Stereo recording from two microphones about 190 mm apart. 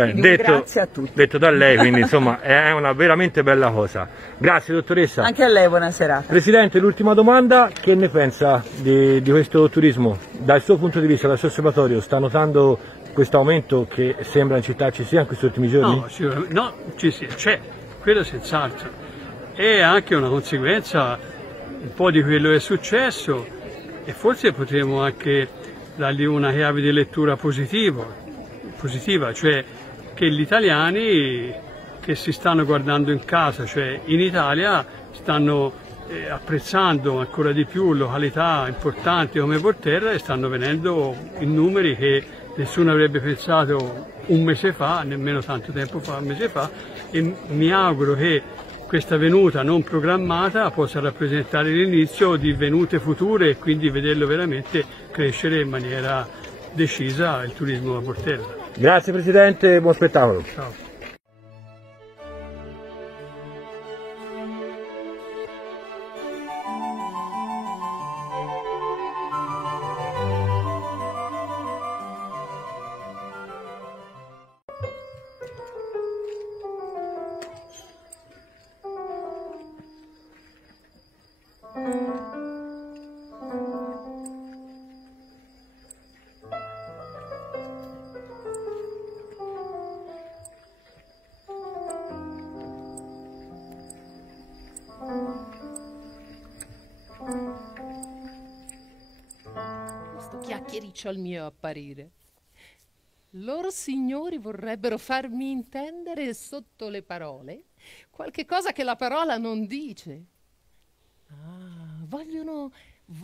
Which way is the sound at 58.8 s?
15° right (ahead or behind).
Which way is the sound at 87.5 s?
20° left (ahead or behind).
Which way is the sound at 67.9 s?
Centre (ahead or behind).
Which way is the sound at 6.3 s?
10° right (ahead or behind).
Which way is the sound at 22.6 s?
Centre (ahead or behind).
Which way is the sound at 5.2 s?
10° left (ahead or behind).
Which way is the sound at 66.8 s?
Centre (ahead or behind).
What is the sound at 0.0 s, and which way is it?
Speech, centre (ahead or behind).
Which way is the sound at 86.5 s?
5° left (ahead or behind).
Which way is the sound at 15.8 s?
Centre (ahead or behind).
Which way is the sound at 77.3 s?
50° left (ahead or behind).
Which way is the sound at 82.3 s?
5° left (ahead or behind).